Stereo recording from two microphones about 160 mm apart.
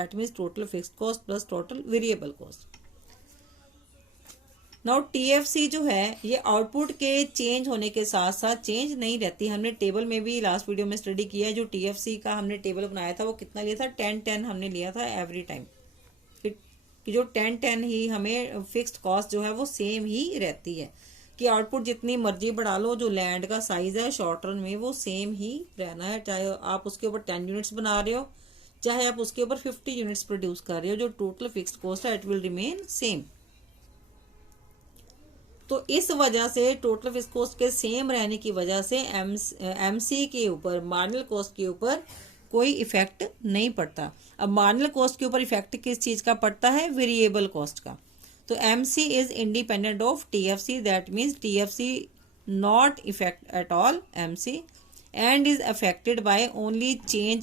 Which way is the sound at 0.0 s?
35° right (ahead or behind).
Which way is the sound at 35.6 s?
40° right (ahead or behind).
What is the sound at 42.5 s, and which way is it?
Speech, 45° right (ahead or behind).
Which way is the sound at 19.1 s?
45° right (ahead or behind).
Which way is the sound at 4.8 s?
45° right (ahead or behind).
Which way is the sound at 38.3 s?
40° right (ahead or behind).